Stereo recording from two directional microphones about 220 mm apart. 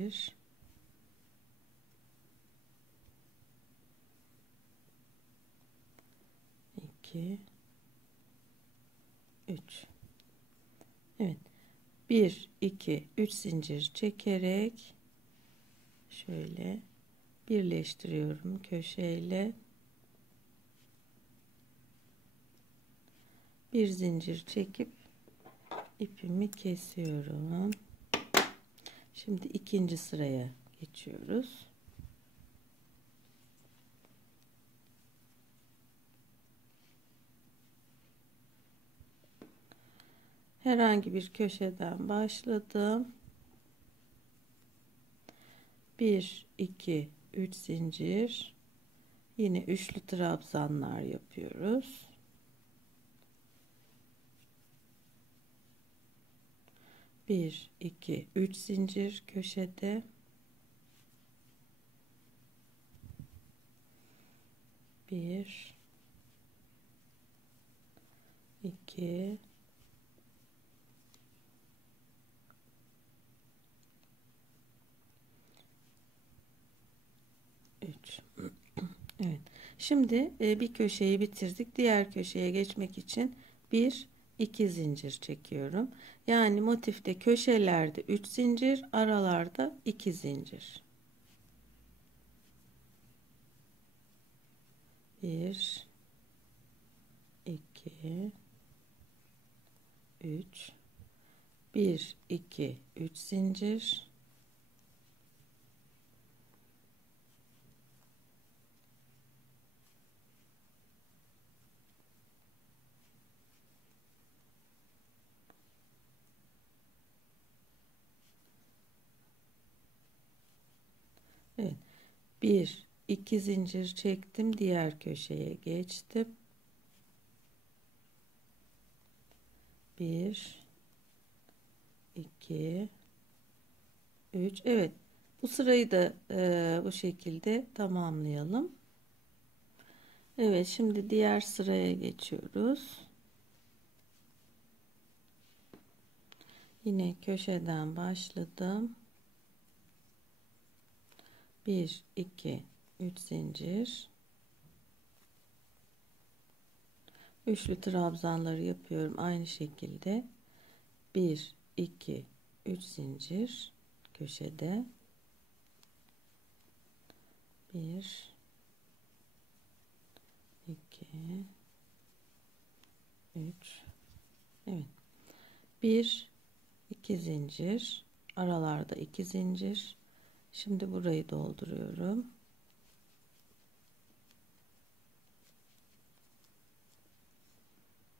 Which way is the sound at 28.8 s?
30° right (ahead or behind).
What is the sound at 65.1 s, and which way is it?
Speech, 30° right (ahead or behind).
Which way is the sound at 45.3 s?
30° right (ahead or behind).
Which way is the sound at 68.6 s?
30° right (ahead or behind).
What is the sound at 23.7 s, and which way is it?
Speech, 30° right (ahead or behind).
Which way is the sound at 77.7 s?
30° right (ahead or behind).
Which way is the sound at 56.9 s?
30° right (ahead or behind).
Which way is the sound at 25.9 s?
35° right (ahead or behind).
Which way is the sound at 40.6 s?
30° right (ahead or behind).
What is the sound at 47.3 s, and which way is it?
Speech, 30° right (ahead or behind).